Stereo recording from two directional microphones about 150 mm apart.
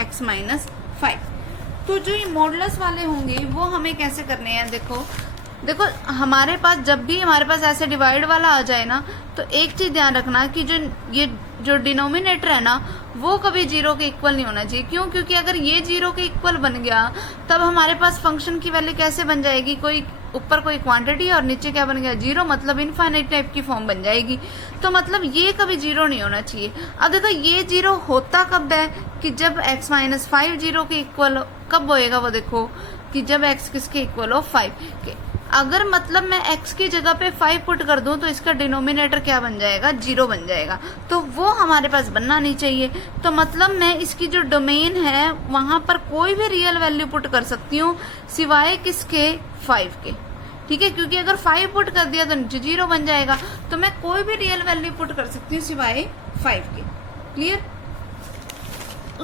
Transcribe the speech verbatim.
X minus five. तो जो ये मॉडुलस वाले होंगे वो हमें कैसे करने हैं, देखो देखो हमारे पास जब भी हमारे पास ऐसे डिवाइड वाला आ जाए ना, तो एक चीज ध्यान रखना कि जो ये जो डिनोमिनेटर है ना वो कभी जीरो के इक्वल नहीं होना चाहिए। क्यों? क्योंकि अगर ये जीरो के इक्वल बन गया तब हमारे पास फंक्शन की वैल्यू कैसे बन जाएगी, कोई ऊपर कोई क्वांटिटी और नीचे क्या बन गया, जीरो, मतलब इनफाइनाइट टाइप की फॉर्म बन जाएगी। तो मतलब ये कभी जीरो नहीं होना चाहिए। अब देखो ये जीरो होता कब है कि जब x माइनस फाइव जीरो के इक्वल कब होएगा, वो देखो कि जब x किसके इक्वल हो, फाइव के। अगर मतलब मैं x की जगह पे फाइव पुट कर दूं तो इसका डिनोमिनेटर क्या बन जाएगा, जीरो बन जाएगा। तो वो हमारे पास बनना नहीं चाहिए। तो मतलब मैं इसकी जो डोमेन है वहां पर कोई भी रियल वैल्यू पुट कर सकती हूँ सिवाय किसके, फाइव के, ठीक है। क्योंकि अगर फाइव पुट कर दिया तो जीरो बन जाएगा। तो मैं कोई भी रियल वैल्यू पुट कर सकती हूँ सिवाय फाइव के। क्लियर?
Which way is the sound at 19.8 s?
30° right (ahead or behind).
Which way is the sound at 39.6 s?
25° right (ahead or behind).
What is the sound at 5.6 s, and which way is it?
A woman's voice, 30° right (ahead or behind).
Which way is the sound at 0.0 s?
30° right (ahead or behind).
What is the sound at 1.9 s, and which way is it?
A woman's voice, 45° right (ahead or behind).